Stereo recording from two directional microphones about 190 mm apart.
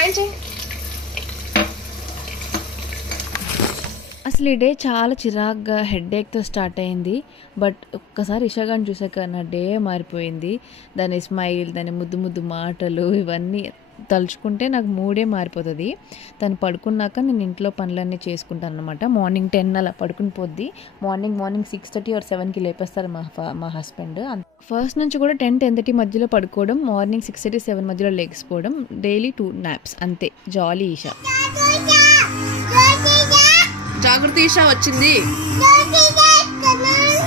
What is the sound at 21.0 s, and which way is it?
A woman's voice, 20° left (ahead or behind).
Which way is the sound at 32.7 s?
20° right (ahead or behind).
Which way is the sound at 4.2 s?
40° left (ahead or behind).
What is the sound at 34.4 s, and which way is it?
Speech, 50° right (ahead or behind).